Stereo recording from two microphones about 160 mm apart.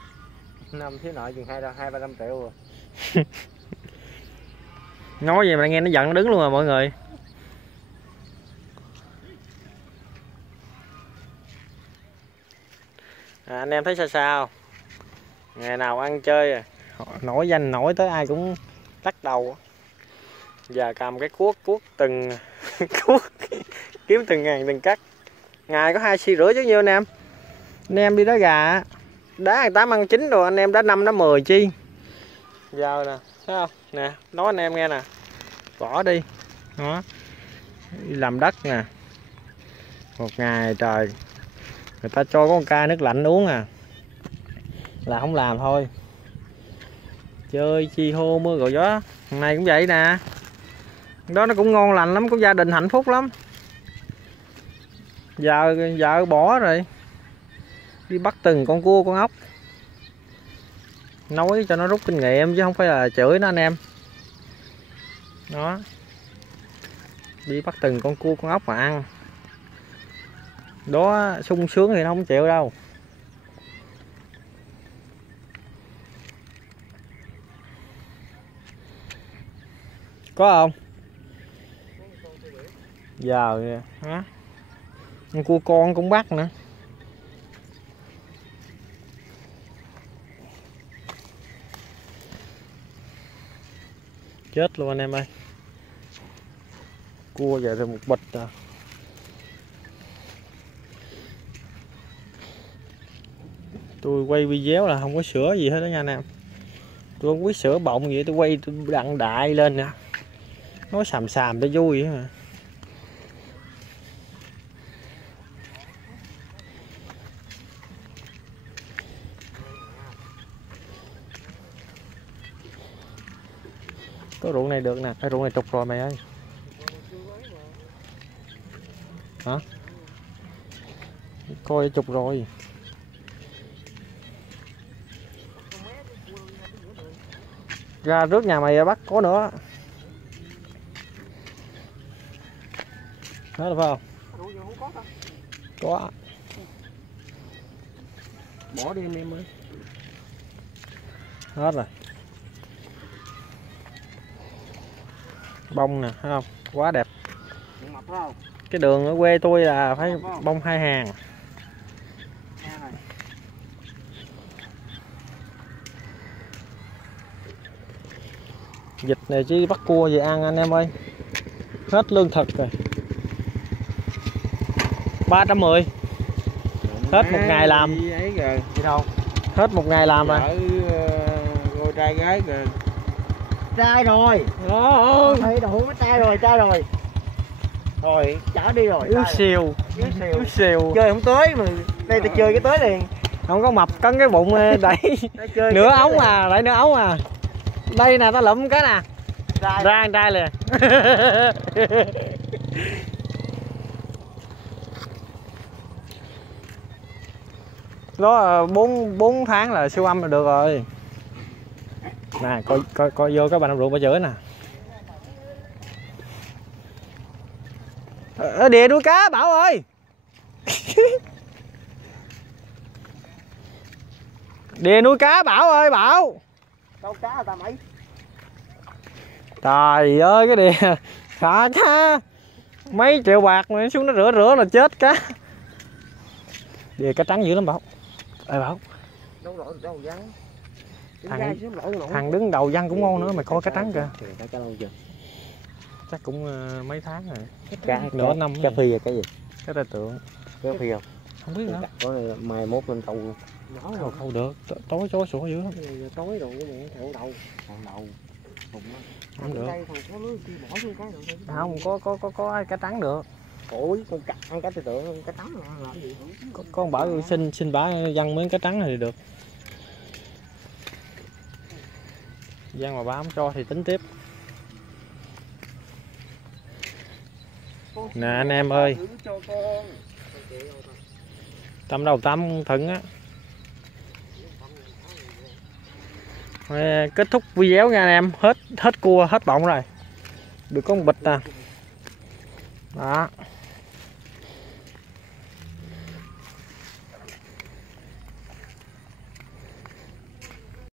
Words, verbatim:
Năm thiếu nợ chừng hai hai ba trăm triệu rồi. Nói gì mà nghe nó giận đứng luôn rồi mọi người. À, anh em thấy sao sao? Ngày nào ăn chơi à, nổi danh nổi tới ai cũng lắc đầu. Giờ cầm cái cuốc cuốc từng cuốc kiếm từng ngàn từng cắt. Ngày có hai xi rưỡi chứ nhiêu anh em. Anh em đi đá gà, đá tám ăn chín rồi anh em đá năm đá mười chi. Giờ nè, thấy không? Nè, nói anh em nghe nè. Bỏ đi. Đó. Đi làm đất nè. Một ngày trời. Người ta cho có một ca nước lạnh uống à. Là không làm thôi. Chơi chi hô mưa gọi gió. Hôm nay cũng vậy nè. Đó nó cũng ngon lành lắm, có gia đình hạnh phúc lắm. Giờ vợ bỏ rồi. Đi bắt từng con cua con ốc. Nói cho nó rút kinh nghiệm chứ không phải là chửi nó anh em. Đó. Đi bắt từng con cua con ốc mà ăn. Đó sung sướng thì nó không chịu đâu. Có không? Giờ hả? Con cua con cũng bắt nữa. Chết luôn anh em ơi. Cua về rồi một bịch à. Tôi quay video là không có sữa gì hết đó nha anh em. Tôi không biết sữa bọng vậy, tôi quay tôi đặng đại lên nè. Nói xàm xàm để vui mà. Cái ruộng này được nè, cái ruộng này trục rồi mày ơi. Hả? Coi trục rồi. Ra trước nhà mày bắt có nữa. Đó là phải không? Có. Bỏ đi anh em ơi. Hết rồi. Bông nè, thấy không? Quá đẹp. Cái đường ở quê tôi là phải bông hai hàng. Dịch này chứ bắt cua về ăn anh em ơi. Hết lương thực rồi. ba trăm mười. Hết một ngày làm. Ấy rồi, đâu? Hết một ngày làm rồi. Rồi trai gái rồi. Trai rồi. Đó. Thấy đủ trai rồi, trai rồi. Rồi, chở đi rồi. Ướt siêu. Ướt siêu. Chơi không tới mà đây ta chơi cái tới liền. Không có mập cân cái bụng đẩy. Nửa ống à, đẩy nửa ống à. Đây nè, ta lụm cái nè. Trai. Ra ăn trai liền. Đó bốn bốn tháng là siêu âm là được rồi. Nè, coi coi coi vô cái bàn rượu bà chữa nè. Ở đìa đuôi cá Bảo ơi. Đìa nuôi cá Bảo ơi Bảo. Câu cá người ta mấy. Trời ơi cái đìa thả cá mấy triệu bạc mà xuống nó rửa rửa là chết cá. Đìa cá trắng dữ lắm Bảo. Ê Bảo. Đâu lội đâu vắng. Thằng, thằng đứng đầu văng cũng ngon nữa, mày coi cá trắng kìa. Chắc cũng uh, mấy tháng rồi. Cá nửa năm. Cá phi là cái gì? Cá tai tượng. Cá phi không? Không biết nữa. Có mai mốt lên tàu luôn. Nó không được, tối chối sủa dữ lắm. Tối rồi cái này thẹo đầu. Thằng đầu. Không được. Không có có có có cá trắng được. Ủi con cá ăn cá tai tượng cá trắng làm gì? Có con bảo xin xin bả văng miếng cá trắng này thì được. Giang mà bá không cho thì tính tiếp. Nè anh em ơi. Tâm đầu tâm thận á. Kết thúc video nha anh em. Hết hết cua hết bọng rồi. Được có một bịch à. Đó.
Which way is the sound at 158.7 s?
5° left (ahead or behind).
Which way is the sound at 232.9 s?
45° left (ahead or behind).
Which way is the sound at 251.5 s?
25° left (ahead or behind).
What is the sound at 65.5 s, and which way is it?
Speech, 15° left (ahead or behind).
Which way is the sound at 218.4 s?
45° left (ahead or behind).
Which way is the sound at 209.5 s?
45° left (ahead or behind).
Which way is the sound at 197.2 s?
20° right (ahead or behind).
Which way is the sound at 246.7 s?
30° left (ahead or behind).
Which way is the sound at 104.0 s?
25° left (ahead or behind).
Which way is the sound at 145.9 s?
35° left (ahead or behind).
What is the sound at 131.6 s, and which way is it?
Speech, 30° left (ahead or behind).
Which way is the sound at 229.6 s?
15° left (ahead or behind).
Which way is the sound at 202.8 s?
50° left (ahead or behind).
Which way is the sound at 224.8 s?
45° left (ahead or behind).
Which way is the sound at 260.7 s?
90° right.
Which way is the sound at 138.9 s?
20° left (ahead or behind).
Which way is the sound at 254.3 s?
45° left (ahead or behind).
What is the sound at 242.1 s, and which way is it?
Speech, 30° left (ahead or behind).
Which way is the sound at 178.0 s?
25° left (ahead or behind).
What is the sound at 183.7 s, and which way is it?
Speech, 45° left (ahead or behind).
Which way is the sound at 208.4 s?
45° left (ahead or behind).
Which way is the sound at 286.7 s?
10° left (ahead or behind).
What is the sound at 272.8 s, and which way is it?
Speech, 20° left (ahead or behind).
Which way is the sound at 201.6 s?
35° left (ahead or behind).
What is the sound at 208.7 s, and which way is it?
Speech, 30° left (ahead or behind).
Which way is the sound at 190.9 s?
Centre (ahead or behind).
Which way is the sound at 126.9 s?
65° right (ahead or behind).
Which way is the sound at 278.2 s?
20° left (ahead or behind).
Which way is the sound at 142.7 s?
75° right (ahead or behind).